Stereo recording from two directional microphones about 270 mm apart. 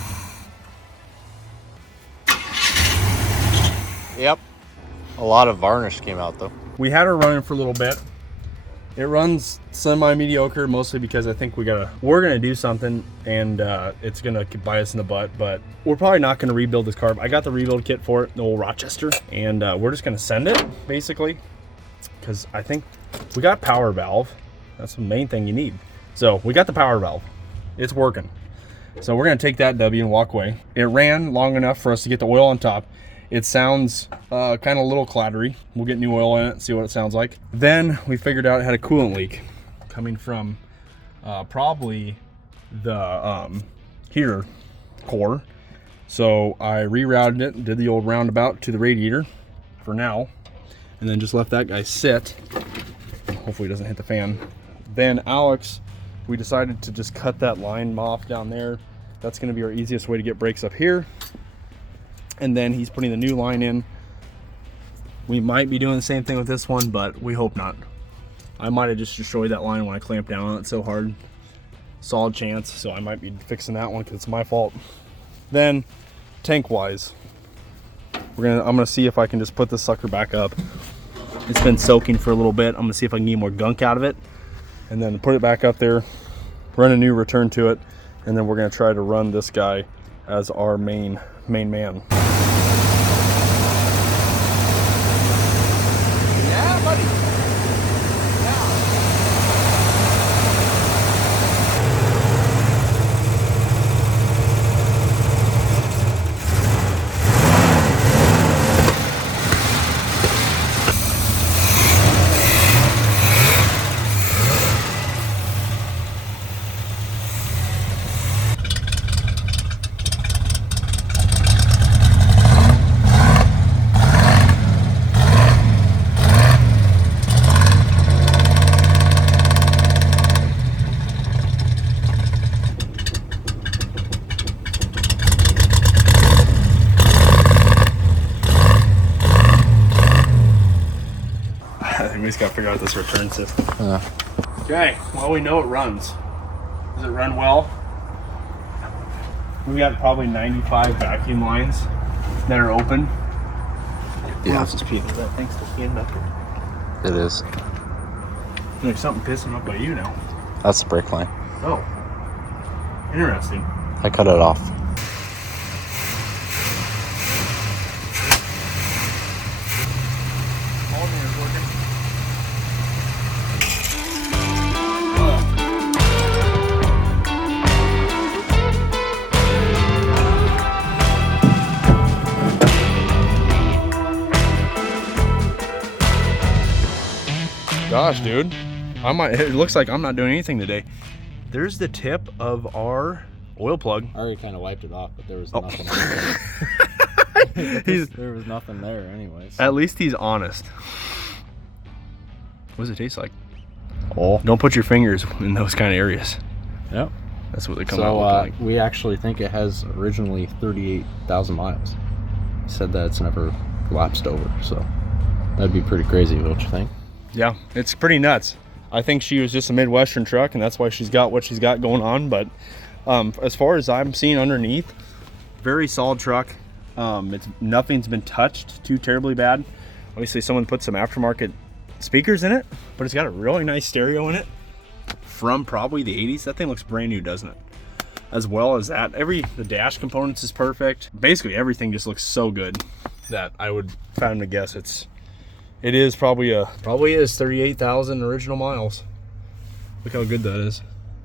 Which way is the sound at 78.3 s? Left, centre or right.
Centre.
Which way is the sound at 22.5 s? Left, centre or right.
Centre.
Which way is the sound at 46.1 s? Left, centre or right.
Centre.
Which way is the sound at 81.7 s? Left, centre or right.
Centre.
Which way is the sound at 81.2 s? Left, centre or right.
Centre.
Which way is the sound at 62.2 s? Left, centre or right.
Centre.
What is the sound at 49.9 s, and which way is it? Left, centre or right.
Speech, centre.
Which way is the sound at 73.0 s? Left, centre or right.
Centre.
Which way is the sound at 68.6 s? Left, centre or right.
Centre.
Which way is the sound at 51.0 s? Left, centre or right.
Right.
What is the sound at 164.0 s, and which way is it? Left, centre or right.
Speech, centre.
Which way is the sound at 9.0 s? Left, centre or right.
Centre.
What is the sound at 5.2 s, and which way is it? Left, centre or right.
Speech, centre.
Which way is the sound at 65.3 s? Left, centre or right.
Centre.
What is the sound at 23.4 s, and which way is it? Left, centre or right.
Speech, centre.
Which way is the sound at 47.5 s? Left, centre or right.
Centre.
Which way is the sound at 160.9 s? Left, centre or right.
Centre.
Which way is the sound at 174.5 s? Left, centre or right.
Centre.